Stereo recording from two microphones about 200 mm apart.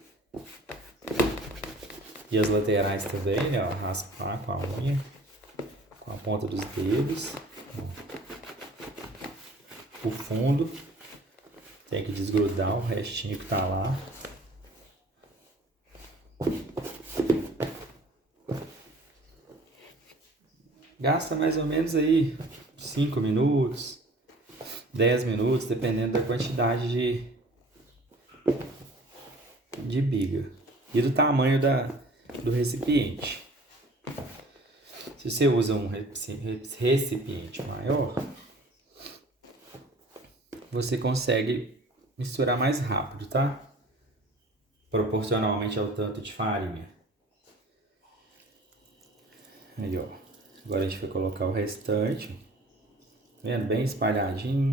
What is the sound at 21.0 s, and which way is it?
Speech, 55° right (ahead or behind).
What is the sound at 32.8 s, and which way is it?
Speech, 55° right (ahead or behind).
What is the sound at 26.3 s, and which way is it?
Speech, 60° right (ahead or behind).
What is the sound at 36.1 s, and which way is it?
Speech, 60° right (ahead or behind).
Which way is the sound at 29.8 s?
60° right (ahead or behind).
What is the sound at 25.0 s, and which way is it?
Speech, 55° right (ahead or behind).